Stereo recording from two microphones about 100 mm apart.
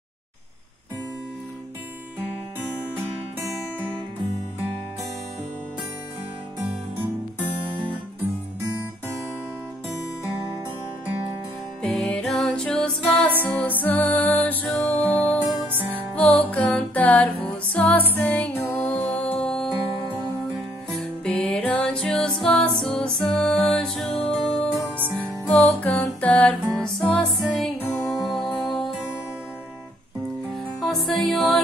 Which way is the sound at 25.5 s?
15° left (ahead or behind).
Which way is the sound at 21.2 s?
5° left (ahead or behind).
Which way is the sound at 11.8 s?
10° left (ahead or behind).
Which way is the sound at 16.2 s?
15° left (ahead or behind).